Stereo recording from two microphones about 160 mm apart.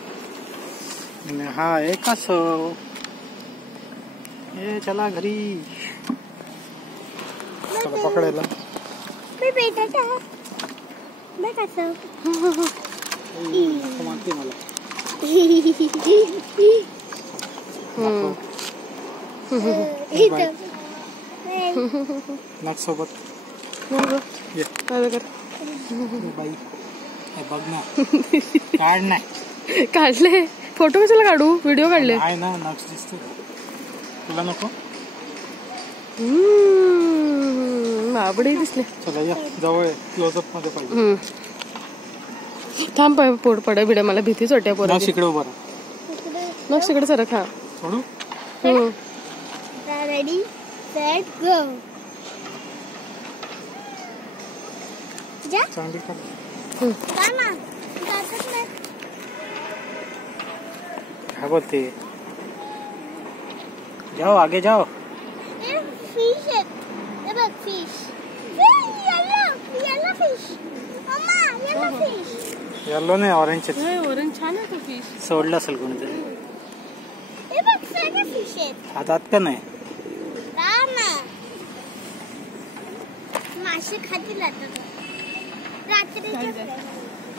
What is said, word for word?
हा एक असो ये चला घरी चला पकडायला मी बेटा मैं कसं मारते मला नाक सोबत ये काय कर बाई बघ ना काढ नाही काढले फोटो कशाला काढू व्हिडिओ काढले आहे ना नक्स दिसतो तुला नको हम्म आवडे दिसले चला या जवळ क्लोजअप मध्ये पाहिजे थांब पोट पडा बिडा मला भीतीच वाटते पोरा नक्स इकडे उभा राहा नक्स इकडे सरक हा सोडू हम्म रेडी सेट गो जा चांगली कर ना जातच नाही क्या बोलते जाओ आगे जाओ फिश है ये बघ फिश येलो येलो फिश मम्मा येलो फिश येलो नाही ऑरेंज आहे ऑरेंज छान आहे तो फिश सोडला असेल कोणीतरी हे बघ सगळे फिश आहेत हातात का नाही ना मासे खाती लागतात रात्री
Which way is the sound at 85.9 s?
90° right.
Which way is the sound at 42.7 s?
30° right (ahead or behind).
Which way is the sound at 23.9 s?
10° right (ahead or behind).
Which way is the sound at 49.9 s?
65° right (ahead or behind).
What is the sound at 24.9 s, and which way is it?
Speech, 25° right (ahead or behind).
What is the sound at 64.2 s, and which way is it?
Speech, 15° right (ahead or behind).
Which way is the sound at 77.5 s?
75° right (ahead or behind).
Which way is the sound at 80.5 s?
90° right.